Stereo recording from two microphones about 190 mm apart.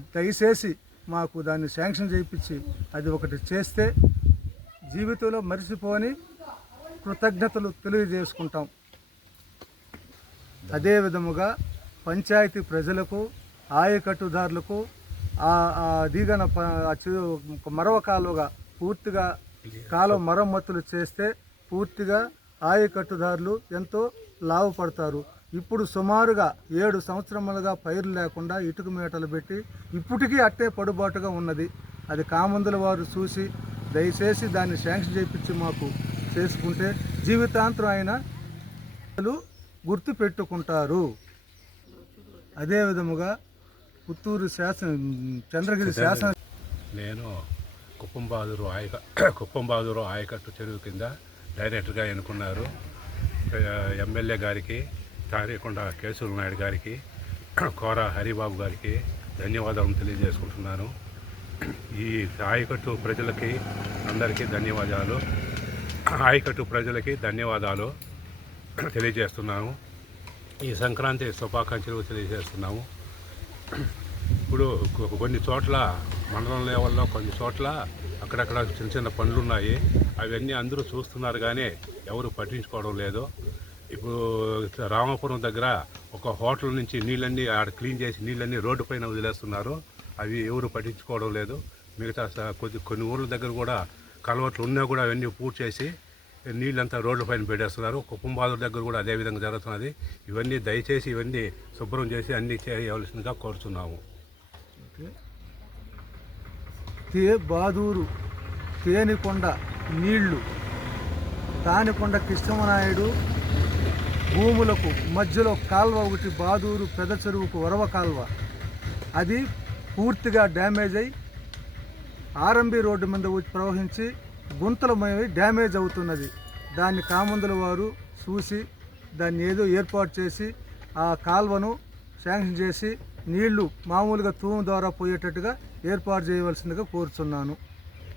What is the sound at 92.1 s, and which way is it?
Speech, 5° left (ahead or behind).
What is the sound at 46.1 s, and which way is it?
Speech, 10° right (ahead or behind).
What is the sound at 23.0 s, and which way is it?
Speech, 15° right (ahead or behind).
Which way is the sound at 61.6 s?
Centre (ahead or behind).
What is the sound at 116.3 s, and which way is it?
Speech, 10° right (ahead or behind).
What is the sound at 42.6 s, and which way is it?
Speech, 5° right (ahead or behind).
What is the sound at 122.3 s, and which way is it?
Speech, 10° right (ahead or behind).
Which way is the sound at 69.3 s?
Centre (ahead or behind).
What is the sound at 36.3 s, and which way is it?
Speech, 10° right (ahead or behind).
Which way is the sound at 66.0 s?
5° left (ahead or behind).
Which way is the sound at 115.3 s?
10° right (ahead or behind).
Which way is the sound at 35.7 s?
50° left (ahead or behind).